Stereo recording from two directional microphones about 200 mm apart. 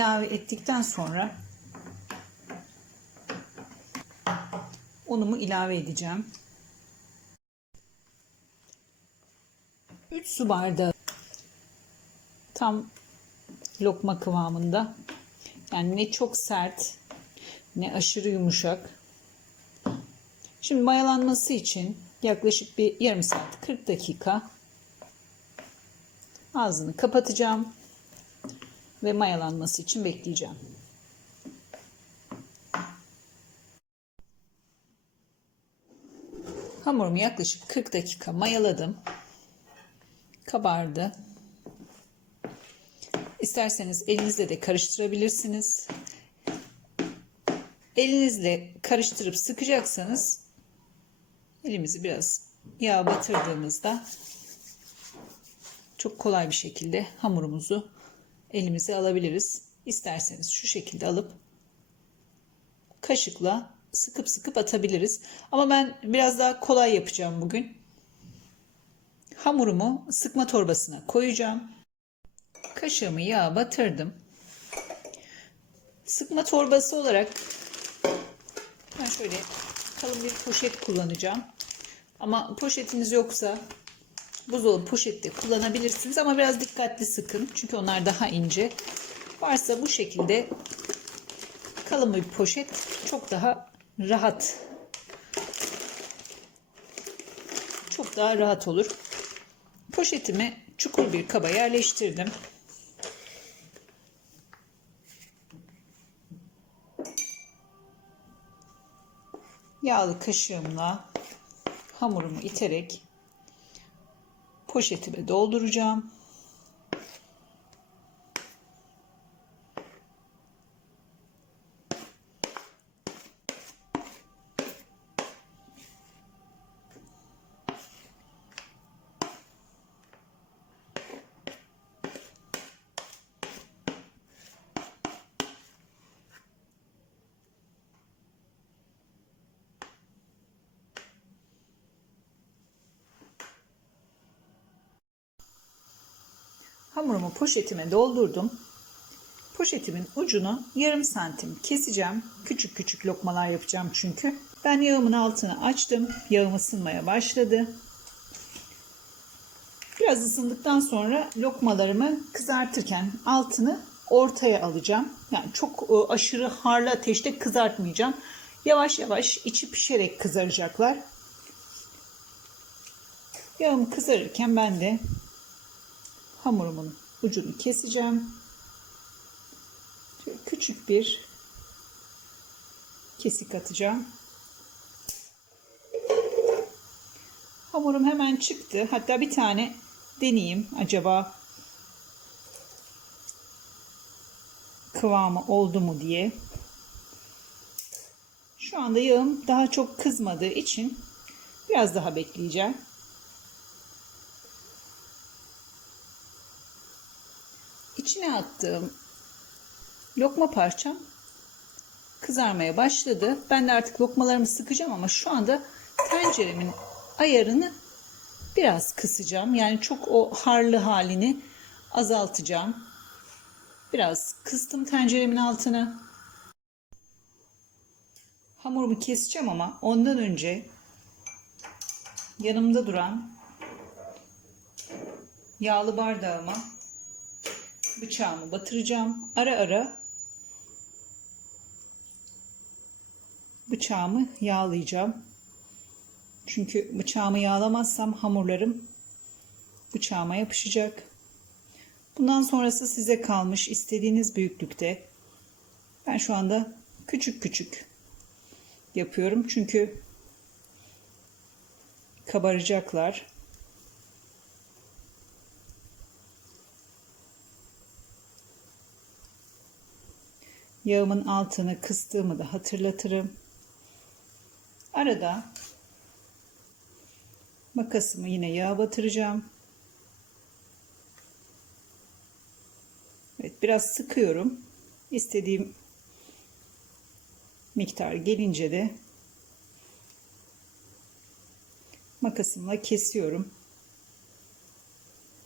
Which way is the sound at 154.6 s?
30° right (ahead or behind).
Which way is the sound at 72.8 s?
40° left (ahead or behind).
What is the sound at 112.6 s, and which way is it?
Speech, 45° left (ahead or behind).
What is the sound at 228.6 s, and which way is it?
Speech, 30° right (ahead or behind).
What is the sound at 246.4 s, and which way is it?
Speech, 30° right (ahead or behind).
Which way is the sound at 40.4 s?
30° left (ahead or behind).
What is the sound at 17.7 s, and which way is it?
Speech, 20° left (ahead or behind).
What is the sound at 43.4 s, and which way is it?
A woman's voice, 30° left (ahead or behind).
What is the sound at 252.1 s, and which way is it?
Speech, 30° right (ahead or behind).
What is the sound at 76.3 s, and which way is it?
Speech, 35° left (ahead or behind).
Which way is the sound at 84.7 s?
30° left (ahead or behind).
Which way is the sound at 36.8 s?
20° left (ahead or behind).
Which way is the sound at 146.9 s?
15° right (ahead or behind).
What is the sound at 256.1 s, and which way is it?
Speech, 30° right (ahead or behind).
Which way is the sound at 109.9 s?
35° left (ahead or behind).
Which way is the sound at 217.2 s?
40° left (ahead or behind).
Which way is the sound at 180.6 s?
25° right (ahead or behind).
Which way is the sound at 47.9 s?
35° left (ahead or behind).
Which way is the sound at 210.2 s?
35° left (ahead or behind).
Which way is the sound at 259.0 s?
35° right (ahead or behind).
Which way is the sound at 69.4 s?
40° left (ahead or behind).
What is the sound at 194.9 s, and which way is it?
Speech, 35° right (ahead or behind).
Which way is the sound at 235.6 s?
40° right (ahead or behind).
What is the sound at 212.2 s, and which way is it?
A woman's voice, 30° left (ahead or behind).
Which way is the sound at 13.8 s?
15° left (ahead or behind).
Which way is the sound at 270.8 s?
30° right (ahead or behind).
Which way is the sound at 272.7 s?
30° right (ahead or behind).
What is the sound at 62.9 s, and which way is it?
A woman's voice, 30° left (ahead or behind).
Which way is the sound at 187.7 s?
25° right (ahead or behind).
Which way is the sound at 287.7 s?
35° right (ahead or behind).